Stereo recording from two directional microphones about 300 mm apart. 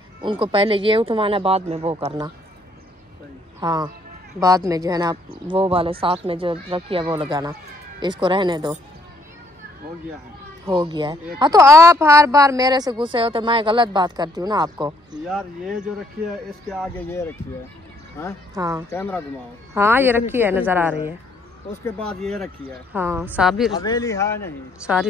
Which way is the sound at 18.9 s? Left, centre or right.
Centre.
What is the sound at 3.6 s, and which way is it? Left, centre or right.
Speech, centre.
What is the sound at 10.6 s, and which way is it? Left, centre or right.
Speech, centre.